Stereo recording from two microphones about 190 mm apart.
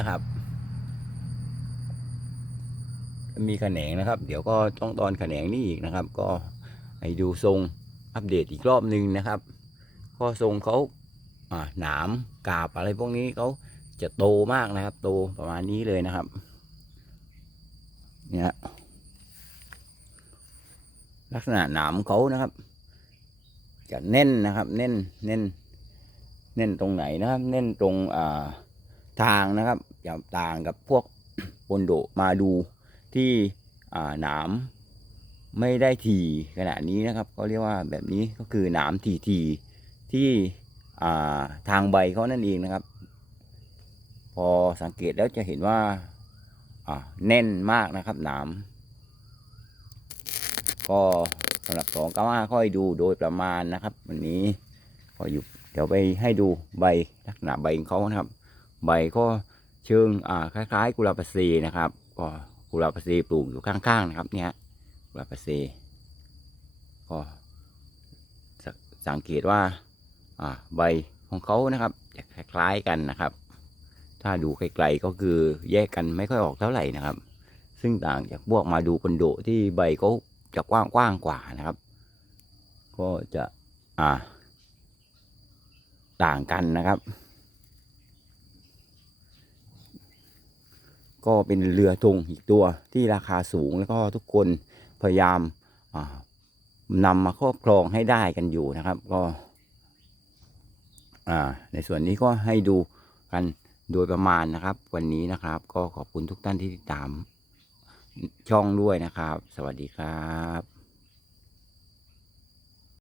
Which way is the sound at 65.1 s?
Centre (ahead or behind).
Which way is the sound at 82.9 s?
5° right (ahead or behind).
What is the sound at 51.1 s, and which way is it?
Speech, 55° left (ahead or behind).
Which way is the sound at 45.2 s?
10° right (ahead or behind).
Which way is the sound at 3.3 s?
10° right (ahead or behind).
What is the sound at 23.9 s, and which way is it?
Speech, 15° right (ahead or behind).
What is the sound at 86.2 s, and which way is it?
Speech, 5° right (ahead or behind).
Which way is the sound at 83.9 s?
5° right (ahead or behind).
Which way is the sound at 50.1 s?
55° left (ahead or behind).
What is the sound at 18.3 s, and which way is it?
Speech, 20° right (ahead or behind).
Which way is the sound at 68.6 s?
5° left (ahead or behind).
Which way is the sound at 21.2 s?
10° right (ahead or behind).